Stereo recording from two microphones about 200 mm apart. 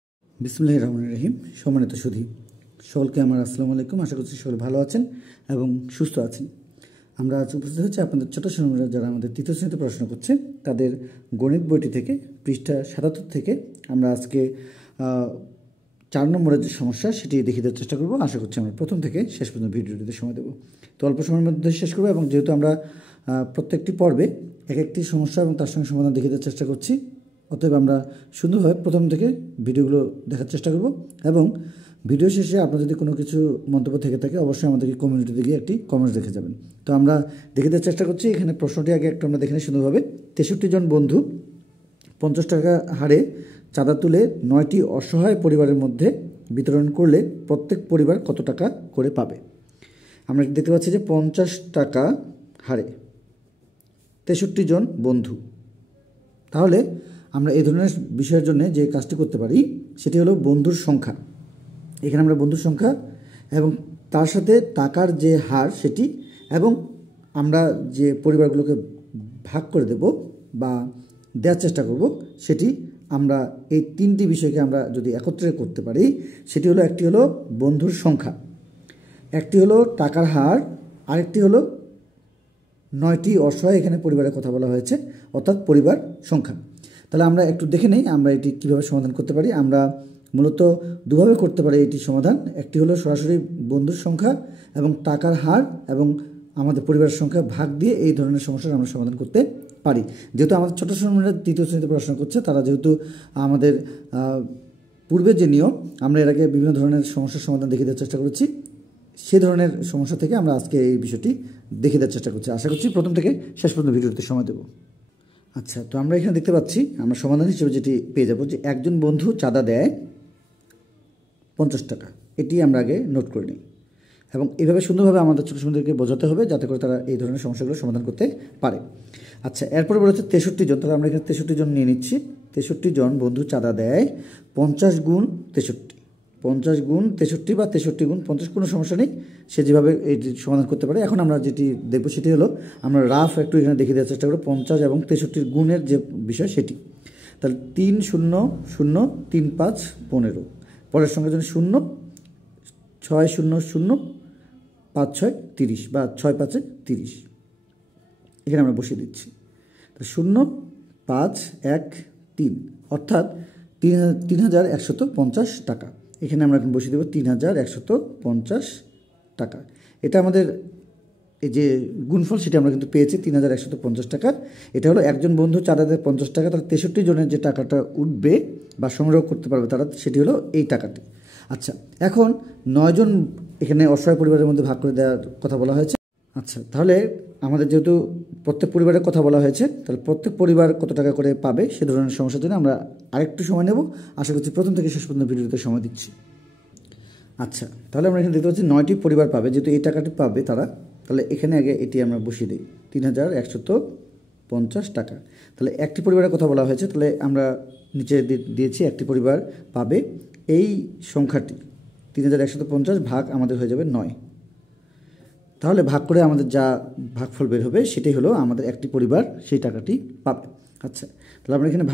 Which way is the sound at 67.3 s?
15° right (ahead or behind).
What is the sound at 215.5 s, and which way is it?
Speech, centre (ahead or behind).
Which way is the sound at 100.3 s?
15° right (ahead or behind).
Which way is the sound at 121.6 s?
15° right (ahead or behind).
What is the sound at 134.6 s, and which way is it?
Speech, 15° right (ahead or behind).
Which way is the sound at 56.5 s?
10° right (ahead or behind).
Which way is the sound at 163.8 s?
20° right (ahead or behind).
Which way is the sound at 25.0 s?
30° right (ahead or behind).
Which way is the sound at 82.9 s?
15° right (ahead or behind).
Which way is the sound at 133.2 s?
5° left (ahead or behind).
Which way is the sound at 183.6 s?
10° right (ahead or behind).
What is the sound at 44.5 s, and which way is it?
A man's voice, 15° right (ahead or behind).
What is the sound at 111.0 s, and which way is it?
A man's voice, 20° right (ahead or behind).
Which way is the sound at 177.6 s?
Centre (ahead or behind).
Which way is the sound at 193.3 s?
15° right (ahead or behind).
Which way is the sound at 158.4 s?
10° right (ahead or behind).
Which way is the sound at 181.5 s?
20° right (ahead or behind).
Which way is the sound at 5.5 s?
5° left (ahead or behind).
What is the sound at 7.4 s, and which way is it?
Speech, 25° right (ahead or behind).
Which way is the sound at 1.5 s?
25° right (ahead or behind).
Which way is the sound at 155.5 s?
10° right (ahead or behind).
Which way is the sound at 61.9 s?
10° right (ahead or behind).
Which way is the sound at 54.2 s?
Centre (ahead or behind).